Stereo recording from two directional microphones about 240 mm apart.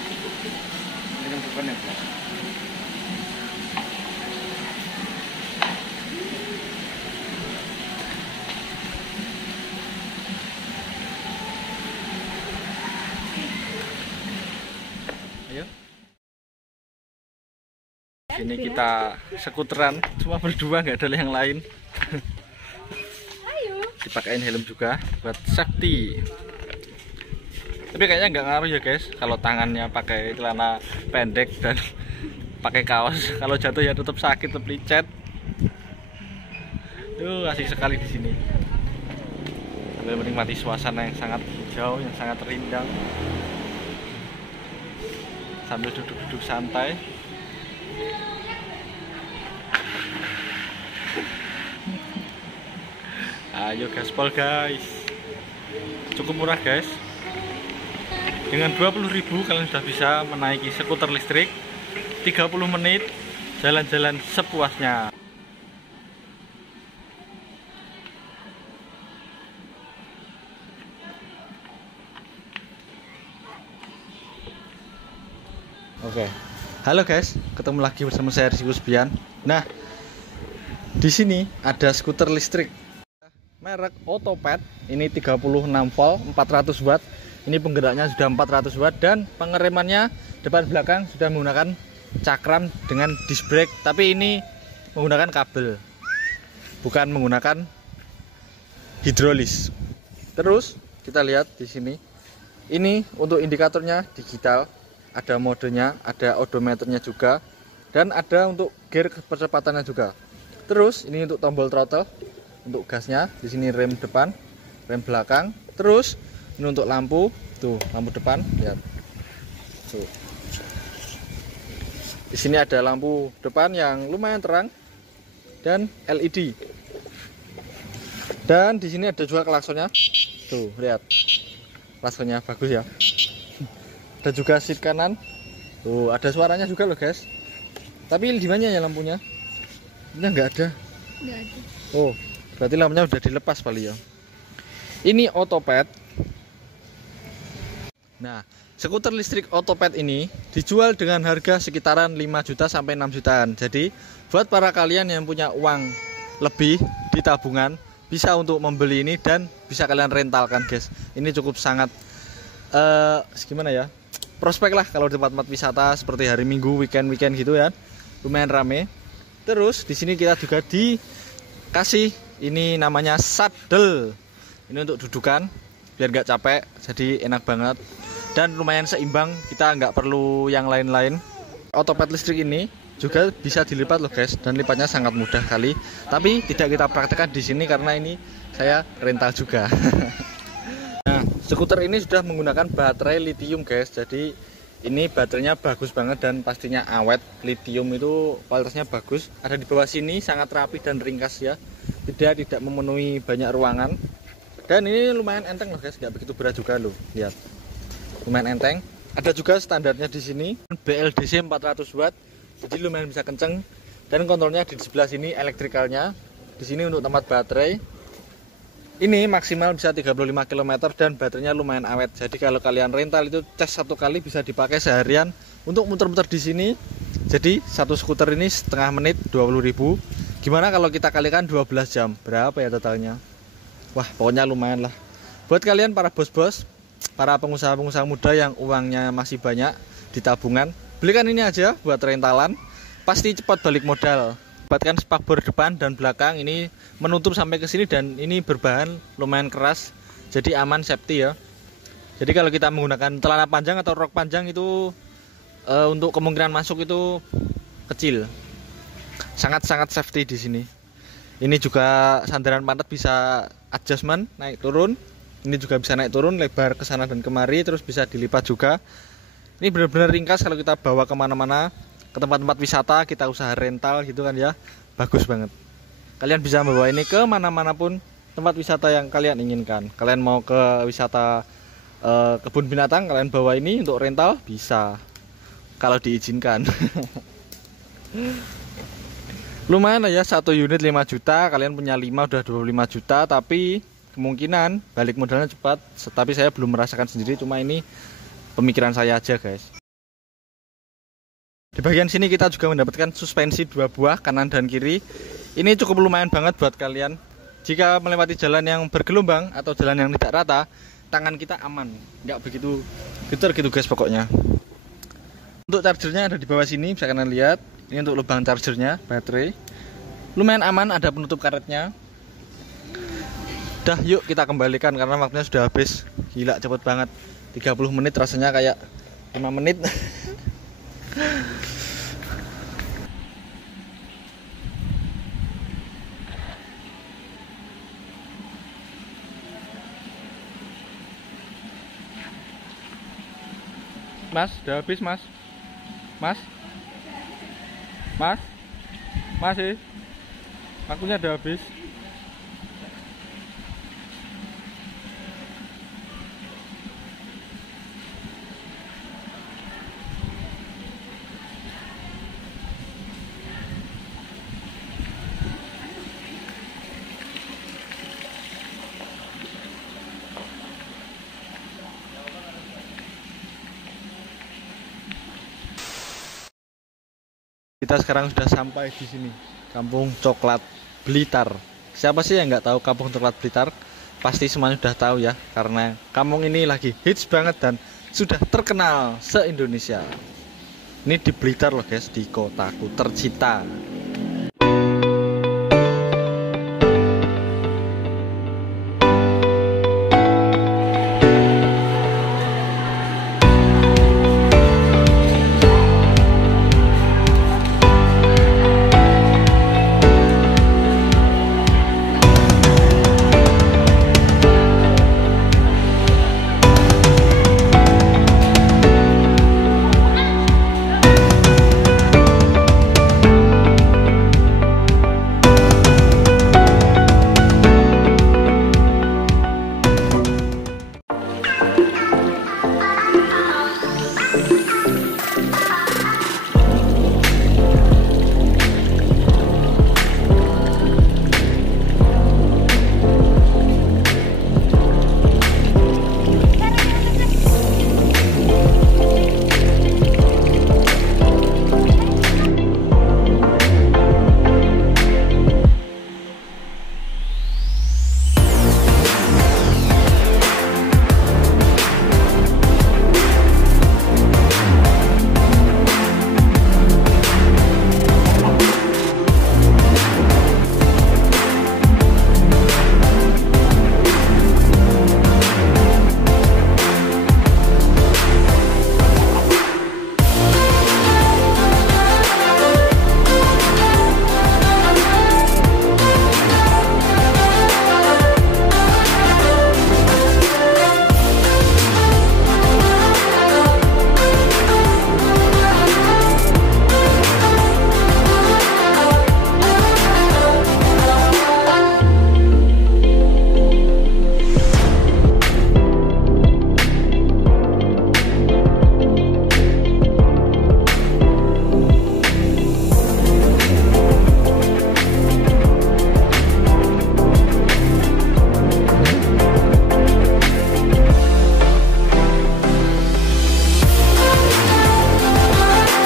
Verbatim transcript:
Ganyan po pa nito. Ayo. Sini kita skuteran, cuma berdua, nggak ada yang lain. Dipakein helm juga buat safety. Tapi kayaknya nggak ngaruh ya guys, kalau tangannya pakai celana pendek dan pakai kaos. Kalau jatuh ya tetap sakit, tetap licet. Tuh asik sekali di sini. Sambil menikmati suasana yang sangat hijau, yang sangat rindang. Sambil duduk-duduk santai. Ayo gaspol guys. Cukup murah guys. Dengan dua puluh ribu kalian sudah bisa menaiki skuter listrik tiga puluh menit jalan-jalan sepuasnya. Oke. Halo guys, ketemu lagi bersama saya Rizky Kusbian. Nah, di sini ada skuter listrik merek Otopet, ini tiga puluh enam volt empat ratus watt. Ini penggeraknya sudah empat ratus watt dan pengeremannya depan belakang sudah menggunakan cakram dengan disc brake, tapi ini menggunakan kabel, bukan menggunakan hidrolis. Terus kita lihat di sini, ini untuk indikatornya digital, ada modenya, ada odometernya juga, dan ada untuk gear percepatannya juga. Terus ini untuk tombol throttle, untuk gasnya, di sini rem depan, rem belakang. Terus ini untuk lampu, tuh lampu depan, lihat. Tuh. Di sini ada lampu depan yang lumayan terang dan L E D. Dan di sini ada juga klaksonnya, tuh lihat, klaksonnya bagus ya. Ada juga seat kanan, tuh ada suaranya juga loh guys. Tapi di mana ya lampunya? Ini nggak ada. Nggak ada. Oh. Berarti lampunya udah dilepas kali ya. Ini Otopet. Nah, skuter listrik Otopet ini dijual dengan harga sekitaran lima juta sampai enam jutaan. Jadi, buat para kalian yang punya uang lebih di tabungan, bisa untuk membeli ini dan bisa kalian rentalkan, guys. Ini cukup sangat uh, gimana ya? Prospek lah kalau di tempat-tempat wisata seperti hari Minggu, weekend-weekend gitu ya. Lumayan rame. Terus di sini kita juga dikasih ini namanya saddle. Ini untuk dudukan biar nggak capek, jadi enak banget dan lumayan seimbang, kita nggak perlu yang lain-lain. Otopet listrik ini juga bisa dilipat loh guys, dan lipatnya sangat mudah kali. Tapi tidak kita praktekkan di sini karena ini saya rental juga. Nah, skuter ini sudah menggunakan baterai lithium guys, jadi ini baterainya bagus banget dan pastinya awet. Lithium itu kualitasnya bagus. Ada di bawah sini, sangat rapi dan ringkas ya. Tidak tidak memenuhi banyak ruangan. Dan ini lumayan enteng loh guys, nggak begitu berat juga loh. Lihat, lumayan enteng. Ada juga standarnya di sini B L D C empat ratus watt, jadi lumayan bisa kenceng. Dan kontrolnya di sebelah sini elektrikalnya. Di sini untuk tempat baterai. Ini maksimal bisa tiga puluh lima kilometer dan baterainya lumayan awet. Jadi kalau kalian rental itu cas satu kali bisa dipakai seharian untuk muter-muter di sini. Jadi satu skuter ini setengah menit dua puluh ribu. Gimana kalau kita kalikan dua belas jam? Berapa ya totalnya? Wah, pokoknya lumayan lah. Buat kalian para bos-bos, para pengusaha-pengusaha muda yang uangnya masih banyak di tabungan, belikan ini aja buat rentalan. Pasti cepat balik modal. Dapatkan spakbor depan dan belakang, ini menutup sampai ke sini dan ini berbahan lumayan keras, jadi aman, safety ya. Jadi kalau kita menggunakan celana panjang atau rok panjang itu e, untuk kemungkinan masuk itu kecil. Sangat-sangat safety di sini. Ini juga sandaran pantat bisa adjustment naik turun. Ini juga bisa naik turun, lebar ke sana dan kemari, terus bisa dilipat juga. Ini benar-benar ringkas kalau kita bawa kemana-mana, ke tempat-tempat wisata, kita usaha rental gitu kan ya. Bagus banget. Kalian bisa membawa ini ke mana-mana pun tempat wisata yang kalian inginkan. Kalian mau ke wisata uh, kebun binatang, kalian bawa ini untuk rental bisa, kalau diizinkan. Lumayan lah ya, satu unit lima juta, kalian punya lima udah dua puluh lima juta, tapi kemungkinan balik modalnya cepat. Tapi saya belum merasakan sendiri, cuma ini pemikiran saya aja guys. Di bagian sini kita juga mendapatkan suspensi dua buah, kanan dan kiri. Ini cukup lumayan banget buat kalian. Jika melewati jalan yang bergelombang atau jalan yang tidak rata, tangan kita aman, nggak begitu getar gitu guys pokoknya. Untuk chargernya ada di bawah sini, bisa kalian lihat. Ini untuk lubang chargernya, baterai. Lumayan aman, ada penutup karetnya. Dah, yuk kita kembalikan karena waktunya sudah habis. Gila, cepet banget. tiga puluh menit rasanya kayak lima menit. Mas, udah habis mas. Mas. Mas, masih, waktunya udah habis. Kita sekarang sudah sampai di sini, Kampung Coklat Blitar. Siapa sih yang nggak tahu Kampung Coklat Blitar? Pasti semuanya sudah tahu ya, karena kampung ini lagi hits banget dan sudah terkenal se-Indonesia. Ini di Blitar loh guys, di kotaku tercinta.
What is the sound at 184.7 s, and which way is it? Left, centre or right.
Speech, right.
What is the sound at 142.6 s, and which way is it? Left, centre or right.
Speech, right.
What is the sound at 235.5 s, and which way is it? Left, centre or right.
Speech, right.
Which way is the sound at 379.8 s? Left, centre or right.
Right.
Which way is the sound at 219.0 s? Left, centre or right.
Right.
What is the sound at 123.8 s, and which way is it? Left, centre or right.
Speech, right.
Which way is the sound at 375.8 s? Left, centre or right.
Centre.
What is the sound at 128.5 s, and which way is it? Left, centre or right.
Speech, right.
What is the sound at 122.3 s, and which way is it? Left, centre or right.
Speech, right.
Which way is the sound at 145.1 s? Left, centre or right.
Right.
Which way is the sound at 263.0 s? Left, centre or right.
Right.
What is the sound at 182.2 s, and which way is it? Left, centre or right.
A man's voice, right.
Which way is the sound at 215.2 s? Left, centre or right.
Right.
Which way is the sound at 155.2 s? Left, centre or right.
Right.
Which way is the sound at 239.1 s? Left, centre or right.
Right.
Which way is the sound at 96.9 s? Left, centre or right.
Right.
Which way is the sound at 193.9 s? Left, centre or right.
Right.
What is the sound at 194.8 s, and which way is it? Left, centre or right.
Speech, right.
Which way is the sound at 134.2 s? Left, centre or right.
Right.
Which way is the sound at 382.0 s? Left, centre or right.
Right.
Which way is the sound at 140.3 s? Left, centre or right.
Right.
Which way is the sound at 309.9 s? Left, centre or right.
Right.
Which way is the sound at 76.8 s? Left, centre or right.
Right.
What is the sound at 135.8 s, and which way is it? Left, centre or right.
Speech, right.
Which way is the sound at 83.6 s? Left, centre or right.
Right.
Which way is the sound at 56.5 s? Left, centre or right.
Centre.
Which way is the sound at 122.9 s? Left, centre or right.
Right.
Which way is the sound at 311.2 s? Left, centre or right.
Right.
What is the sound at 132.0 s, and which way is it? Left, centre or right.
Speech, right.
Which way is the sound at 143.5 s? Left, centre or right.
Right.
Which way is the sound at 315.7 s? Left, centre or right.
Right.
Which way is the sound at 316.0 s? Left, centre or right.
Right.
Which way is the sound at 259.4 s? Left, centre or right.
Right.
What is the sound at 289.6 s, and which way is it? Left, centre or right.
Speech, right.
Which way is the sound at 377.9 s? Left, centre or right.
Right.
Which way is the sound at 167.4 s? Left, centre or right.
Right.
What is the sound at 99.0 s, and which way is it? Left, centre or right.
Speech, right.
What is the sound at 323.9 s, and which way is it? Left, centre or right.
A man's voice, right.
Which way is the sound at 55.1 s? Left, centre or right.
Centre.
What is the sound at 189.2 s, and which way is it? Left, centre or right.
Speech, right.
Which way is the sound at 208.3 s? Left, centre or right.
Right.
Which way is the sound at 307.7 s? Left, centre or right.
Right.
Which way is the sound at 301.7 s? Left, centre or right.
Right.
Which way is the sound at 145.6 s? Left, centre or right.
Right.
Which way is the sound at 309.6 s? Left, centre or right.
Right.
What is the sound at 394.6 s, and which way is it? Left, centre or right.
Music, centre.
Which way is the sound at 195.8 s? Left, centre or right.
Right.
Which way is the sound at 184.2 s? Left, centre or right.
Right.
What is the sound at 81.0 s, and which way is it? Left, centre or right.
Speech, right.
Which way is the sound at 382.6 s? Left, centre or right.
Right.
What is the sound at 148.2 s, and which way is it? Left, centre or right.
A man's voice, right.